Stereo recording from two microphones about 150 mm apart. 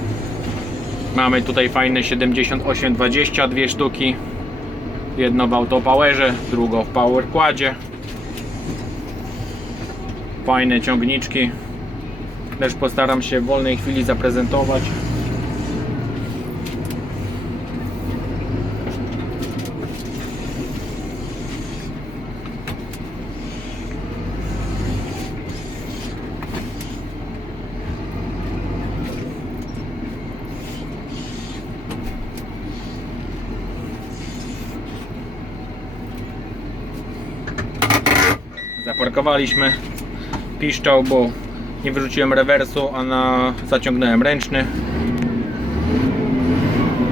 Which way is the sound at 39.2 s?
Centre (ahead or behind).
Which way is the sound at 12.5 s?
15° right (ahead or behind).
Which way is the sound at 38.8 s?
10° right (ahead or behind).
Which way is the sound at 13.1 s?
10° left (ahead or behind).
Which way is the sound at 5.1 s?
5° right (ahead or behind).